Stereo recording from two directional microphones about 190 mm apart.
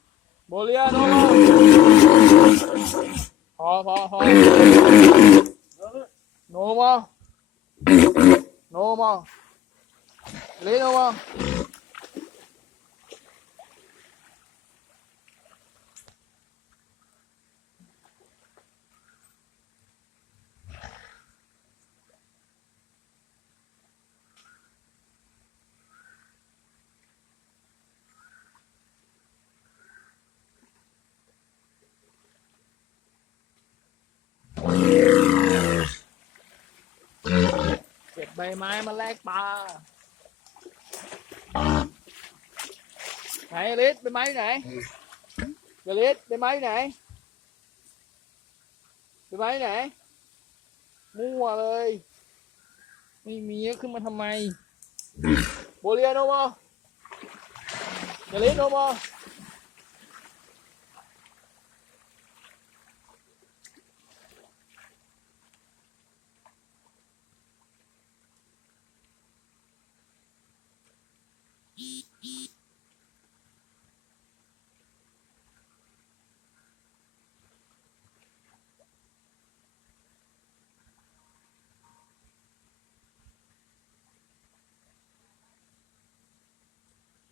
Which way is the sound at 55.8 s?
20° right (ahead or behind).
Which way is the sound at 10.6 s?
20° right (ahead or behind).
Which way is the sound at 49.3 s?
20° right (ahead or behind).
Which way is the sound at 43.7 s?
15° right (ahead or behind).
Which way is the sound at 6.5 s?
15° right (ahead or behind).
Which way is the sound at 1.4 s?
15° left (ahead or behind).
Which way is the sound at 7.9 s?
Centre (ahead or behind).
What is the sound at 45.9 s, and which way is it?
Speech, 20° right (ahead or behind).